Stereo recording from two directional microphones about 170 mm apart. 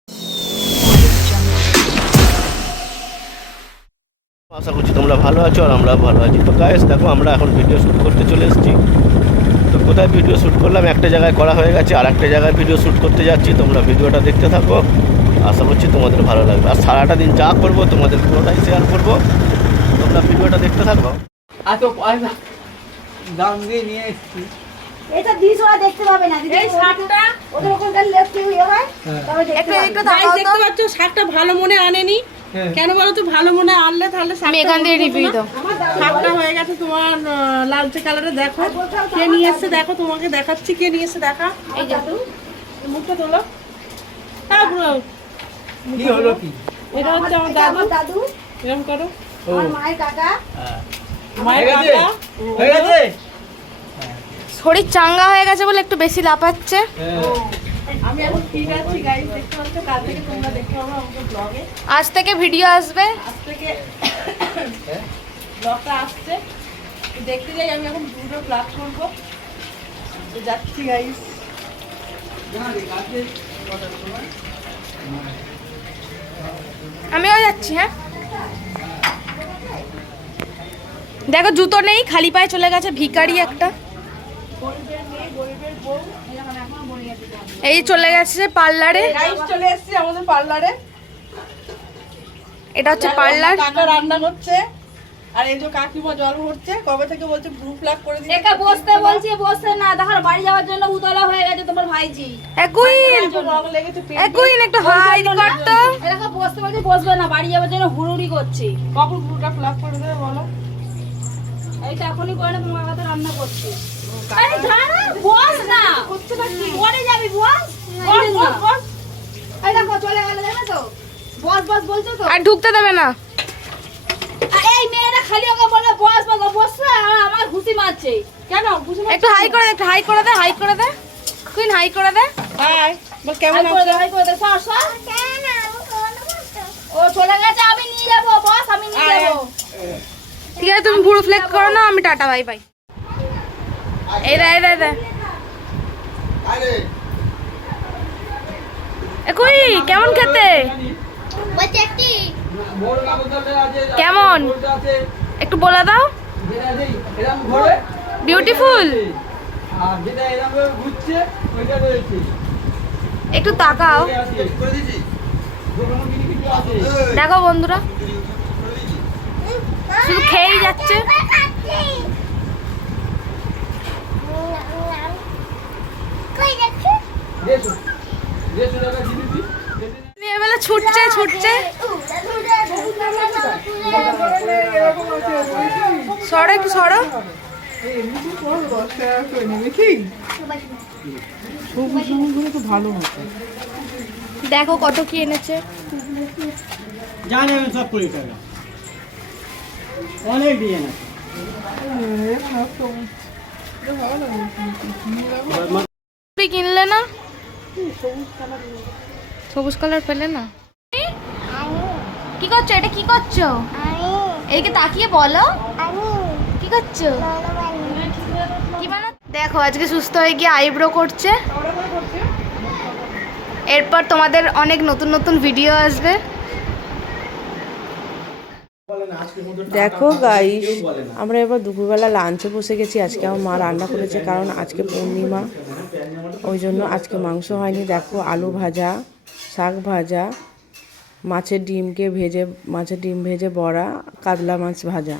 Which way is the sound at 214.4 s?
20° left (ahead or behind).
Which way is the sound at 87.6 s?
Centre (ahead or behind).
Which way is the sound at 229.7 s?
15° left (ahead or behind).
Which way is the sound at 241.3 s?
25° left (ahead or behind).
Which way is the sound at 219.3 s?
5° left (ahead or behind).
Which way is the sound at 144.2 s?
5° right (ahead or behind).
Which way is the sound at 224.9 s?
25° left (ahead or behind).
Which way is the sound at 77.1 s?
Centre (ahead or behind).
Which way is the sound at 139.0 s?
60° right (ahead or behind).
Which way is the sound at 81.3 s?
5° right (ahead or behind).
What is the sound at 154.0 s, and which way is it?
Speech, 10° right (ahead or behind).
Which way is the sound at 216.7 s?
20° left (ahead or behind).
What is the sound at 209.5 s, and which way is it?
Speech, 10° right (ahead or behind).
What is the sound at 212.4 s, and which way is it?
Speech, 10° left (ahead or behind).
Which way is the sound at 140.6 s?
10° right (ahead or behind).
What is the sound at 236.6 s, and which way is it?
A man's voice, 20° left (ahead or behind).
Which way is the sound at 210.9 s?
10° left (ahead or behind).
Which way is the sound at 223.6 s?
5° left (ahead or behind).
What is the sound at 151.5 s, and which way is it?
A child's voice, 70° right (ahead or behind).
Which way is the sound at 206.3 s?
Centre (ahead or behind).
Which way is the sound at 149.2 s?
10° right (ahead or behind).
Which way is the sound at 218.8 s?
10° left (ahead or behind).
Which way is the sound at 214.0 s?
10° right (ahead or behind).